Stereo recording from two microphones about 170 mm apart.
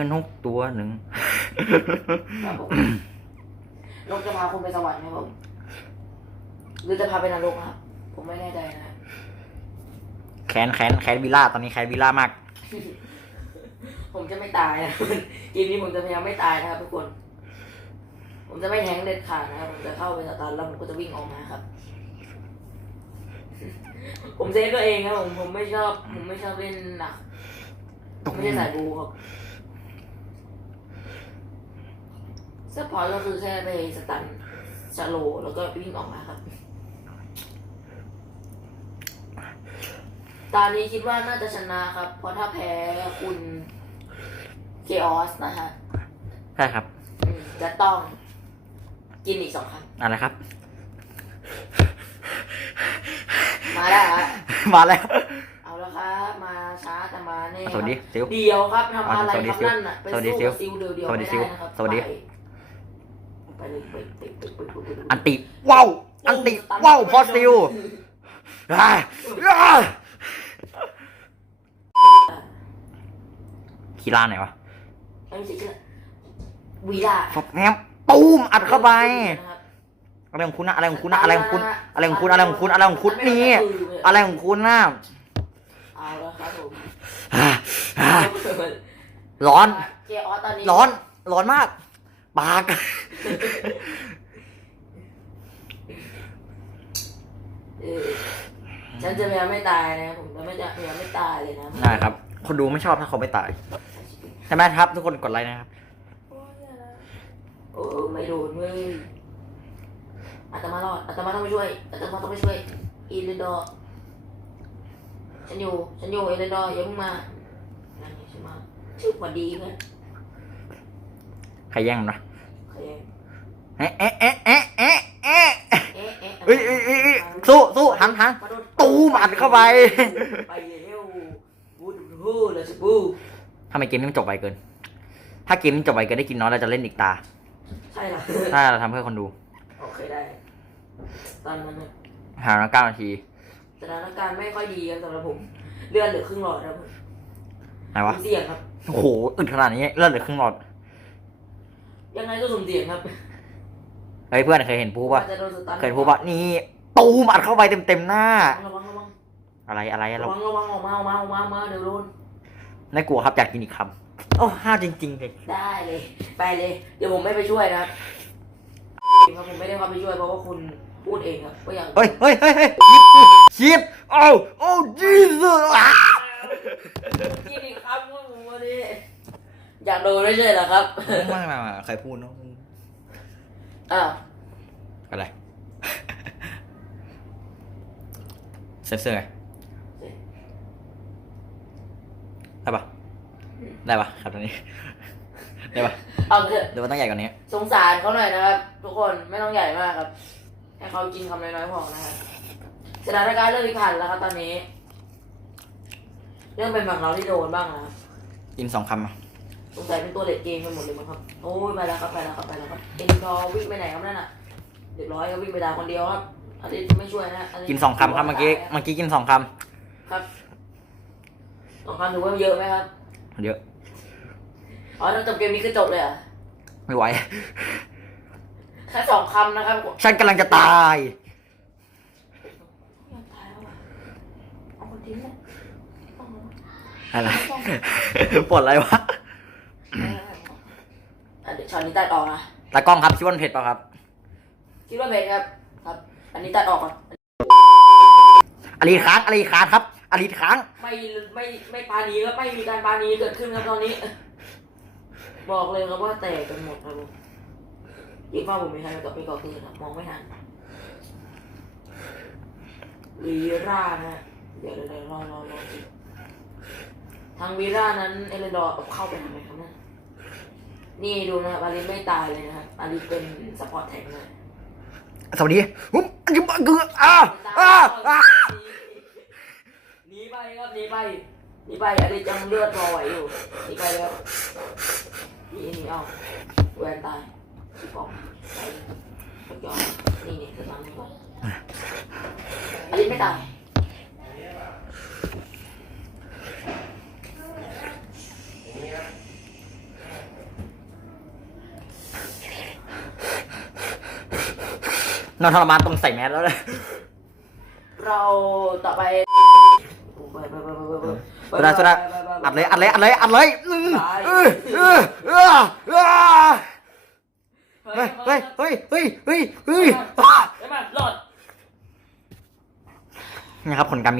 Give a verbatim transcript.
นกตัวหนึ่งครับผมนกจะพาคุณไปสวรรค์ไหมผมหรือจะพาไปนรกครับผมไม่แน่ใจนะแค้นแค้นแค้นวิลล่าตอนนี้แค้นวิลล่ามากผมจะไม่ตายนะเกมนี้ผมจะพยายามไม่ตายนะครับทุกคนผมจะไม่แทงเด็ดขาดนะครับผมจะเข้าไปสตาร์ทแล้วผมก็จะวิ่งออกมาครับผมเซฟตัวเองครับผมผมไม่ชอบผมไม่ชอบเล่นหนักไม่ใช่สายบูครับซัพพอร์ตก็คือแค่ไปสตันสโลแล้วก็วิ่งออกมาครับตอนนี้คิดว่าน่าจะชนะครับเพราะถ้าแพ้คุณเคออสนะฮะใช่ครับจะต้องกินอีกสองครั้งอะไรครับมาแล้วฮะมาแล้วเอาแล้วครับมาช้าแต่มาแน่สวัสดีซิลเดียวครับทำอะไรครับนั่นน่ะไปสู้กับซิลเดียวเดียวไม่ได้นะครับสวัสดีไปเลยไปไปไปอันติว้าวอันติว้าวพอซิลคีร่าไหนวะไม่ใช่คีร่าวีล่าฟอกแงมตูมอัดเข้าไปอะไรของคุณนะอะไรของคุณนะอะไรของคุณอะไรของคุณอะไรของคุณอะไรของคุณนี่อะไรของคุณนะเอาแล้วครับผมร้อนร้อนร้อนมากปากฉันจะพยายามไม่ตายนะผมจะไม่จะพยายามไม่ตายเลยนะใช่ครับคนดูไม่ชอบถ้าเขาไม่ตายใช่ไหมครับทุกคนกดไลค์นะครับโอ้ไม่โดนเว้ยอาตมารอดอาตมาต้องไปช่วยอาตมาต้องไปช่วยอีเลนดอร์ฉันอยู่ฉันอยู่อีเลนดอร์อย่าเพิ่งมานั่นฉันมาชื่อพอดีเพื่อนใครแย่งนะใครแย่งเอ๊ะเอ๊ะเอ๊ะเอ๊ะเอ๊ะเอ๊ะเอ้ยเอ้ยเอ้ยสู้สู้หันหันตูมอัดเข้าไปไปเร็วบูดบูดเลยสิบูทำไมเกมนี้มันจบไวเกินถ้าเกมนี้จบไวเกินได้กินน้อยเราจะเล่นอีกตาใช่หรอถ้าเราทำเพื่อคนดูโอเคได้ตอนนั้นหาเก้านาทีสถานการณ์ไม่ค่อยดีกันสำหรับผมเลือดเหลือครึ่งหลอดครับไหนวะเสี่ยงครับโอ้โหอึดขนาดนี้เลือดเหลือครึ่งหลอดยังไงก็สุ่มเสี่ยงครับเฮ้ยเพื่อนเคยเห็นผู้ป่ะเคยเห็นผู้ป่ะนี่ตูมอัดเข้าไปเต็มเต็มหน้าอะไรอะไรระวังระวังออกมาออกมาออกมามาเดี๋ยวโดน น่ากลัวครับอยากกินอีกคำโอ้ห้าจริงๆเลยได้เลยไปเลยเดี๋ยวผมไม่ไปช่วยนะครับครับผมไม่ได้เข้าไปช่วยเพราะว่าคุณพูดเองครับว่าอย่างเฮ้ยเฮ้ยเฮ้ยเฮ้ยชิปโอ้โอ้จีสุดกินอีกคำว่าผมวันนี้อยากโดนไม่ใช่เหรอครับไม่ไม่ไม่ใครพูดเนาะอ้าวอะไรเซ็นเซอร์ไงได้ปะได้ปะครับตอนนี้ได้ปะเอาเถอะเดี๋ยวมันต้องใหญ่กว่านี้สงสารเขาหน่อยนะครับทุกคนไม่ต้องใหญ่มากครับให้เขากินคำน้อยๆพอนะครับสถานการณ์เริ่มพลิกผันแล้วครับตอนนี้เรื่องเป็นฝั่งเราที่โดนบ้างนะกินสองคำอ่ะสงสัยเป็นตัวเล็กเกมไปหมดเลยมั้งครับโอ้ยไปแล้วครับไปแล้วครับไปแล้วครับเอ็นดอวิ่งไปไหนครับนั่นน่ะเรียบร้อยก็วิ่งไปด่าคนเดียวครับอันนี้ไม่ช่วยนะกินสองคำครับเมื่อกี้เมื่อกี้กินสองคำครับสองคำถือว่าเยอะไหมครับเยอะอ๋อจบเกมนี้คือจบเลยอ่ะไม่ไหวแค่สองคำนะครับฉันกำลังจะตายเอาคนทิ้งเลยอะไรปวดอะไรวะเดี๋ยวช็อตนี้ตัดออกนะตากล้องครับคิดว่าเผ็ดป่ะครับคิดว่าเผ็ดครับครับอันนี้ตัดออกก่อนอลีค้างอลีค้างครับอลีค้างไม่ไม่ไม่ปานีแล้วไม่มีการปานีเกิดขึ้นครับตอนนี้บอกเลยครับว่าแตกกันหมดครับยิ่งว่าผมไม่ทันกับไม่ก่อคือมองไม่ทันวีร่านะเดี๋ยวเดี๋ยวรอรอรอทางวีร่านั้นเอเลนดอร์เข้าไปทำไมครับเนี่ยนี่ดูนะครับอาริไม่ตายเลยนะครับอาริเป็นสปอร์ตแทงเลยสวัสดีหุ้มอันนี้มันคืออ้าอ้าอ้าหนีไปครับหนีไปหนีไปอาริยังเลือดรอไหวอยู่หนีไปแล้วหนีหนีเอาแวนตายปองไปก็ยอมนี่นี่จะทำให้ก่อนอาริไม่ตายนอนทรมานตรงใส่แมสแล้วเลยเราต่อไปสุดาสุดาอัดเลยอัดเลยอัดเลยอัดเลยเฮ้ยเฮ้ยเฮ้ยเฮ้ยเฮ้ยเฮ้ยเฮ้ยหลอดนี่ครับผลการ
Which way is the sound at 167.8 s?
Centre (ahead or behind).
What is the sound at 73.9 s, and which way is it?
Speech, 5° right (ahead or behind).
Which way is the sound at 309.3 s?
Centre (ahead or behind).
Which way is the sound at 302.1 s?
Centre (ahead or behind).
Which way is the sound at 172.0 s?
5° right (ahead or behind).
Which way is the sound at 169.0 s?
Centre (ahead or behind).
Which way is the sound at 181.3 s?
5° right (ahead or behind).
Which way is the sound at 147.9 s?
Centre (ahead or behind).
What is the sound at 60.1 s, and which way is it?
Speech, centre (ahead or behind).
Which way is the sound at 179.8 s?
30° left (ahead or behind).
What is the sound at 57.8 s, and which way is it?
Speech, 5° right (ahead or behind).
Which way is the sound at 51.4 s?
Centre (ahead or behind).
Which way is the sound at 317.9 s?
5° right (ahead or behind).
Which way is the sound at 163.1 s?
5° right (ahead or behind).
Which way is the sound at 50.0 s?
Centre (ahead or behind).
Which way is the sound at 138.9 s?
Centre (ahead or behind).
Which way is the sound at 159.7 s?
5° right (ahead or behind).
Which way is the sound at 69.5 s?
Centre (ahead or behind).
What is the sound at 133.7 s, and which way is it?
Speech, centre (ahead or behind).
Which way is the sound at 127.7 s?
Centre (ahead or behind).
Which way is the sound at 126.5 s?
Centre (ahead or behind).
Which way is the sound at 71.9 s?
Centre (ahead or behind).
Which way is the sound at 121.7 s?
Centre (ahead or behind).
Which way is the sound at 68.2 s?
5° right (ahead or behind).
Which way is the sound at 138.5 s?
Centre (ahead or behind).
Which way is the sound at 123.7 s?
Centre (ahead or behind).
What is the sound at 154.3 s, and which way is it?
Speech, 5° right (ahead or behind).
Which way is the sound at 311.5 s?
5° right (ahead or behind).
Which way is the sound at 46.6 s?
Centre (ahead or behind).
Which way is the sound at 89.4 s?
Centre (ahead or behind).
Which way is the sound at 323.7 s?
5° right (ahead or behind).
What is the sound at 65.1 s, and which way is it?
A woman's voice, 5° right (ahead or behind).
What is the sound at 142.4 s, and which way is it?
Speech, centre (ahead or behind).